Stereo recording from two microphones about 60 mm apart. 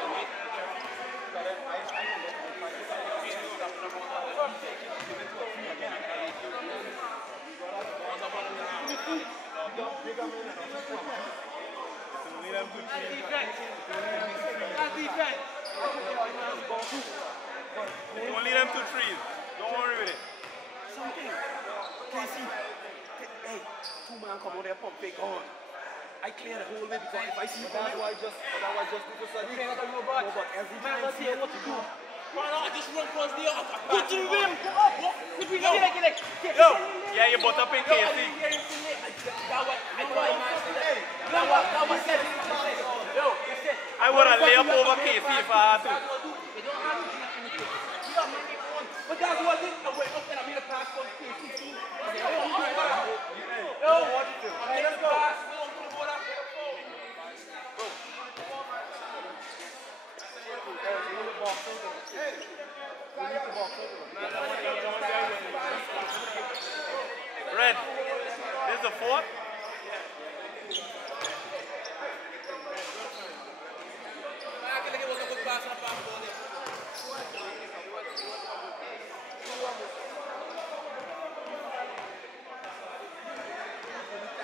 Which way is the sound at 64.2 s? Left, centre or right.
Centre.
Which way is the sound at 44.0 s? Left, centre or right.
Left.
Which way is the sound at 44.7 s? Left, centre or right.
Left.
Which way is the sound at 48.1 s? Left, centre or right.
Centre.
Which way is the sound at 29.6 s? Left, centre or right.
Centre.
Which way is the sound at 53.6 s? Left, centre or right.
Centre.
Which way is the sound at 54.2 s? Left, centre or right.
Centre.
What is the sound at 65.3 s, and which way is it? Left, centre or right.
Basketball bounce, centre.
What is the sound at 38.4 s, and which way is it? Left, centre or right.
Speech, centre.